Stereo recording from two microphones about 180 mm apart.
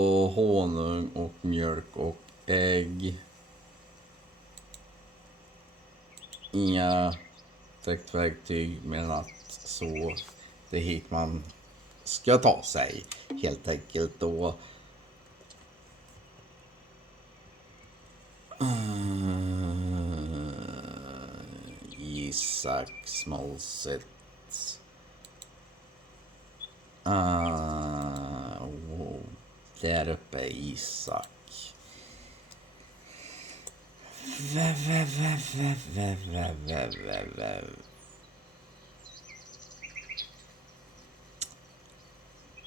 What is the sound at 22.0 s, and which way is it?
Speech, 30° right (ahead or behind).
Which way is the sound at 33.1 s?
35° right (ahead or behind).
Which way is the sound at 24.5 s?
25° right (ahead or behind).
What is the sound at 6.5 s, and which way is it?
Speech, 30° right (ahead or behind).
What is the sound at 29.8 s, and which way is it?
Speech, 30° right (ahead or behind).